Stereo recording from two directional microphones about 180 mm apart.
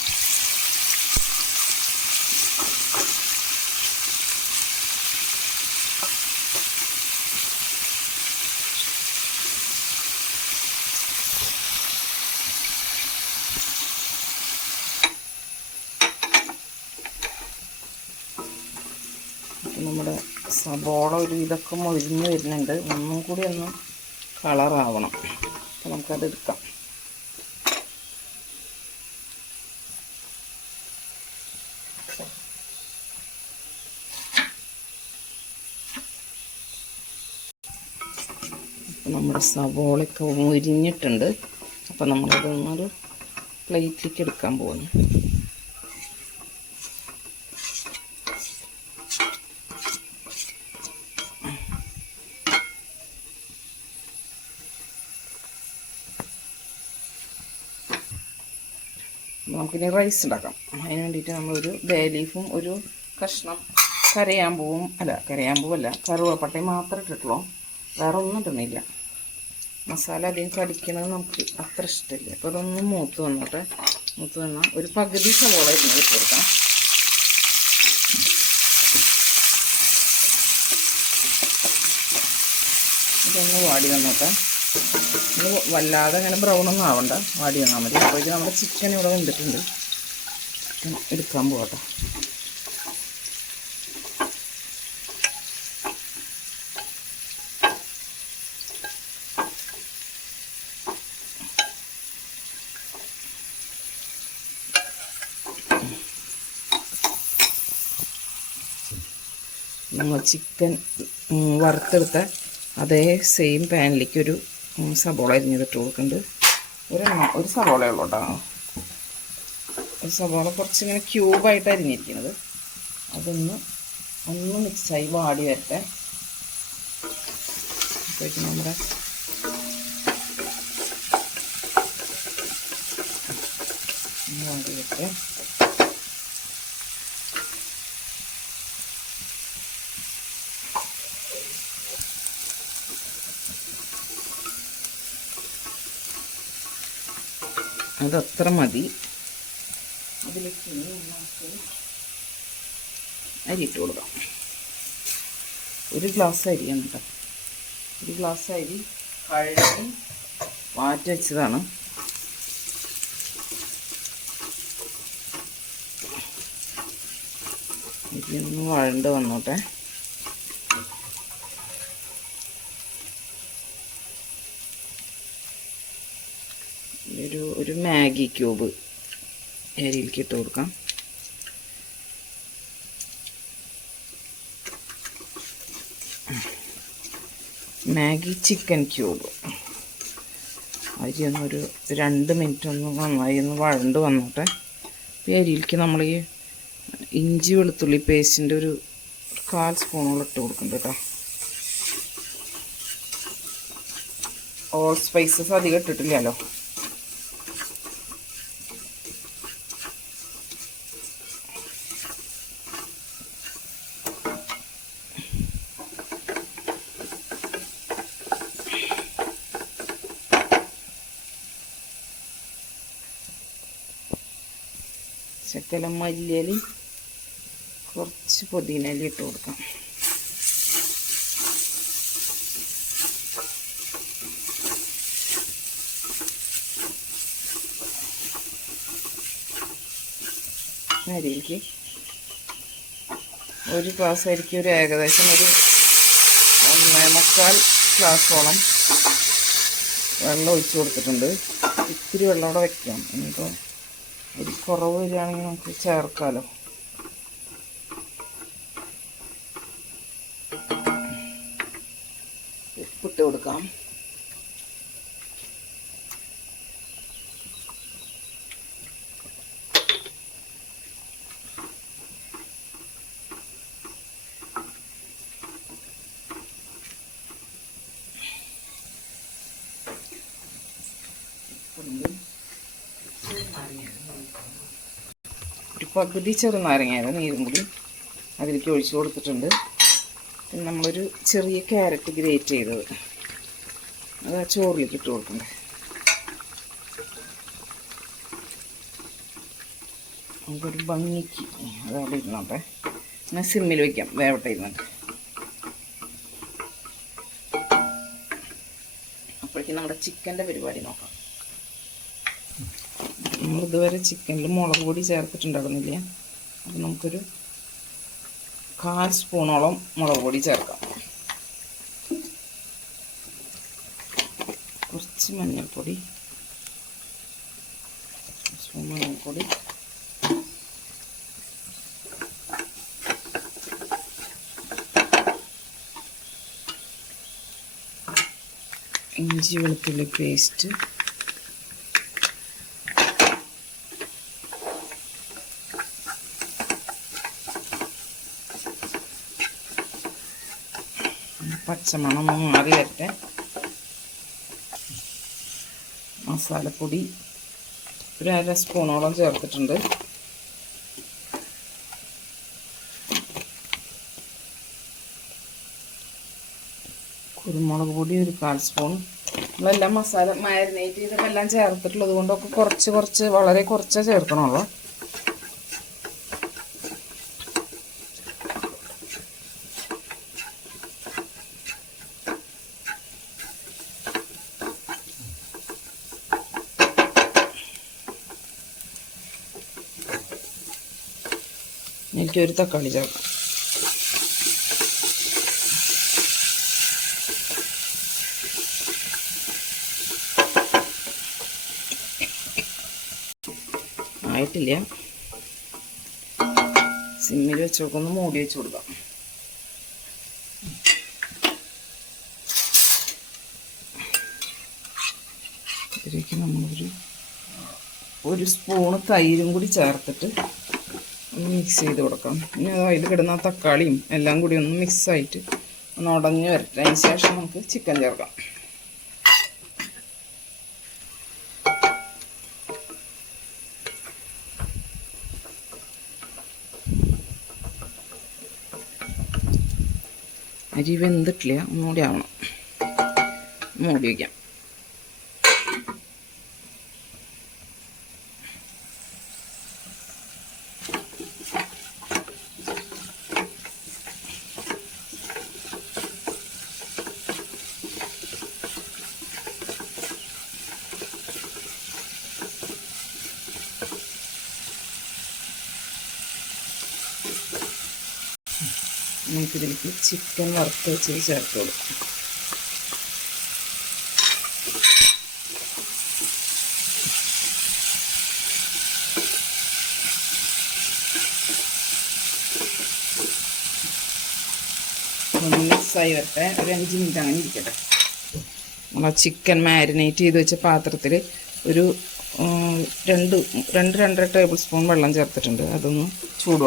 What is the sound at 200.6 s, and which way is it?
Speech, 10° left (ahead or behind).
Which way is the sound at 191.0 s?
5° left (ahead or behind).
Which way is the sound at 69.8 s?
5° left (ahead or behind).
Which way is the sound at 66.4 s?
15° right (ahead or behind).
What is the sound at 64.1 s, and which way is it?
Speech, 10° left (ahead or behind).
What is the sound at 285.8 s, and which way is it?
Speech, 5° left (ahead or behind).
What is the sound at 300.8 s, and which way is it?
Speech, 25° right (ahead or behind).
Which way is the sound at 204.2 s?
10° right (ahead or behind).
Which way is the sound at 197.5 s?
45° left (ahead or behind).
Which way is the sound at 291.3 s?
25° left (ahead or behind).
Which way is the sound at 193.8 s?
Centre (ahead or behind).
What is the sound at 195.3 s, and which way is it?
Speech, 30° left (ahead or behind).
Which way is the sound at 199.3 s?
5° left (ahead or behind).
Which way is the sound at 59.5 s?
20° left (ahead or behind).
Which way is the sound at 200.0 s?
20° left (ahead or behind).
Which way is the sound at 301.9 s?
10° right (ahead or behind).